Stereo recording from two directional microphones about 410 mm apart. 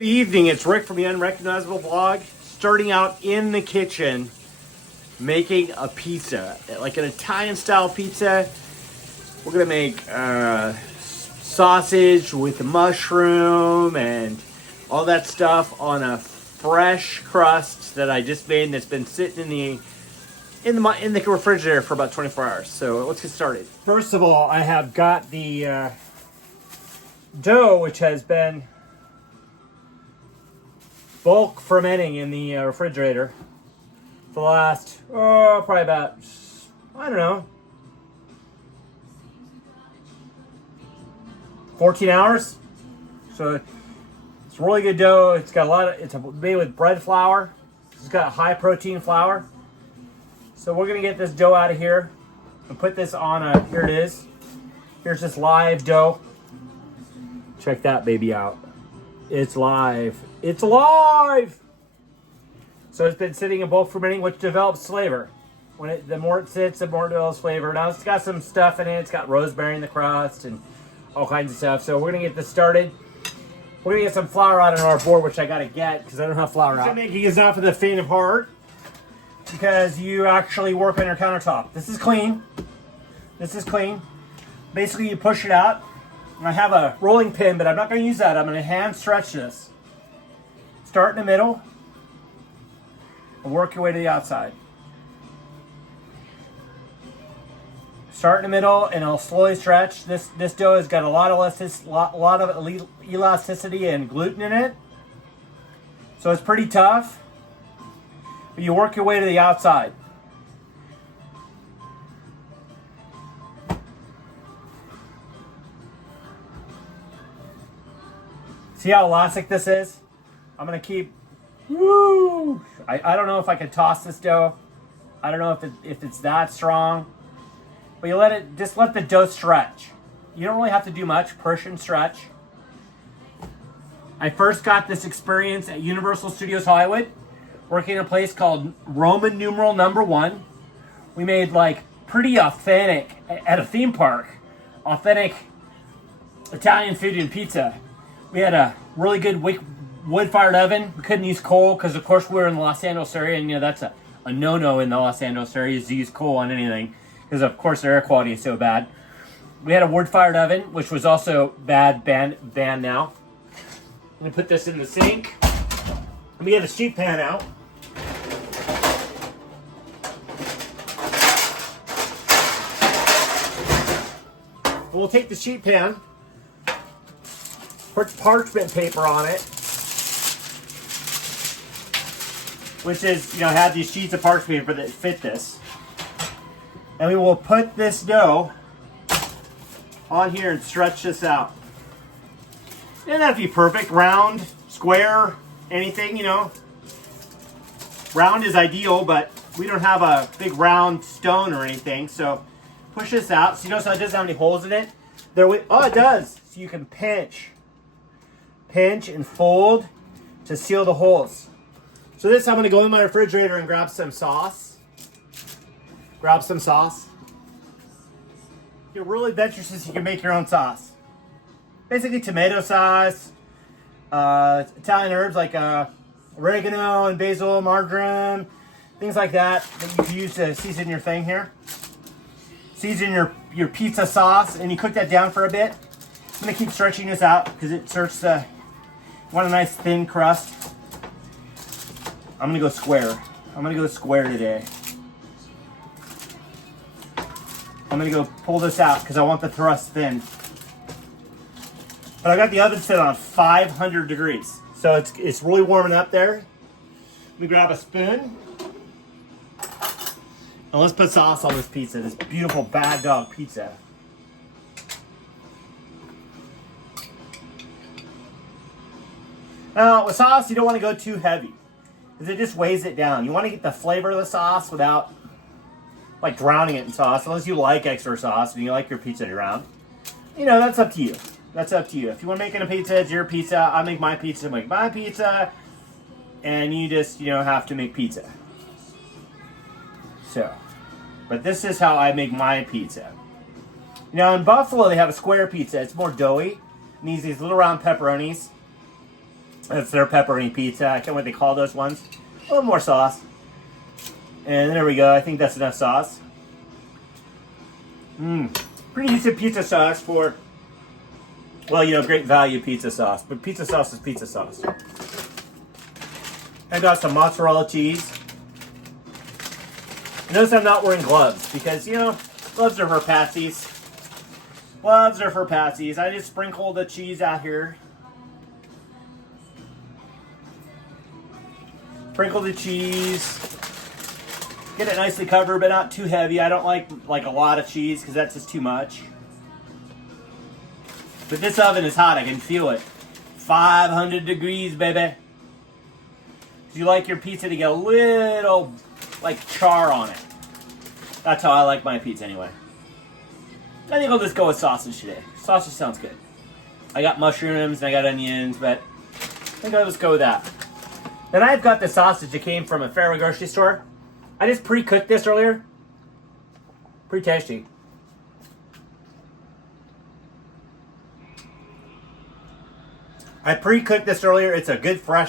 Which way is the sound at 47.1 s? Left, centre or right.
Centre.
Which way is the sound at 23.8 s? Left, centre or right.
Right.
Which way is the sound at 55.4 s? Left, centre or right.
Centre.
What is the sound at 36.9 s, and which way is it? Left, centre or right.
Speech, centre.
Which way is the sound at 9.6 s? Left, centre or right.
Centre.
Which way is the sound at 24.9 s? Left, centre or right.
Centre.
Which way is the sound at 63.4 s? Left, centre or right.
Centre.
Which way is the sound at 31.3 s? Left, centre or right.
Centre.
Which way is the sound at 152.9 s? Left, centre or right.
Centre.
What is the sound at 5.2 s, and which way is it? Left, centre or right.
Speech, centre.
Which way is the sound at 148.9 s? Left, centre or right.
Centre.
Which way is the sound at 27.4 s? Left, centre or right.
Centre.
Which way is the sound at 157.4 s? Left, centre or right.
Centre.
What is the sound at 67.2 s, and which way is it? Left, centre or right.
Speech, centre.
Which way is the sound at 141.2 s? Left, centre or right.
Centre.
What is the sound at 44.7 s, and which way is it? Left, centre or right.
Speech, centre.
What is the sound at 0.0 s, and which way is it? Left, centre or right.
Speech, centre.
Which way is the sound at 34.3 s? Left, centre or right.
Centre.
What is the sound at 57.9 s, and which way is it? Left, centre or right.
Speech, centre.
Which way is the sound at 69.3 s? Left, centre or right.
Centre.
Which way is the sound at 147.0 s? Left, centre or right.
Centre.